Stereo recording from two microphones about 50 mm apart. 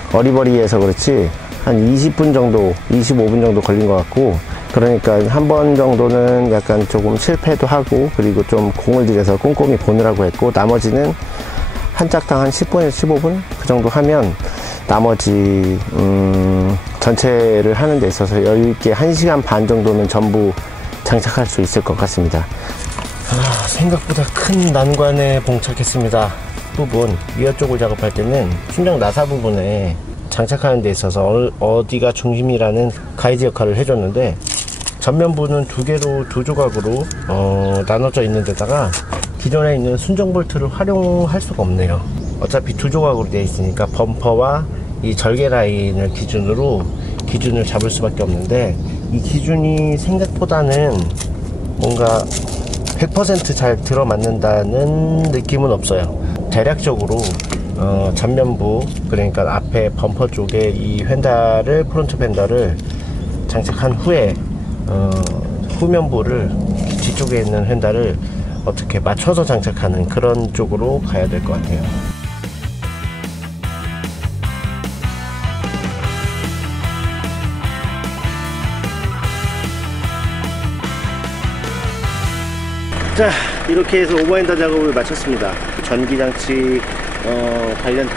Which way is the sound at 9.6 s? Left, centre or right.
Centre.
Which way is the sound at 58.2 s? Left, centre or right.
Left.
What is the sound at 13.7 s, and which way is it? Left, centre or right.
Speech, left.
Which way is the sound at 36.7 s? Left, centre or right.
Left.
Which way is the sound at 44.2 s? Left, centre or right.
Left.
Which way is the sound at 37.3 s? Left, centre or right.
Left.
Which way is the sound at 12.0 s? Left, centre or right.
Left.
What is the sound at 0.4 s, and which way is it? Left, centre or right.
Speech, left.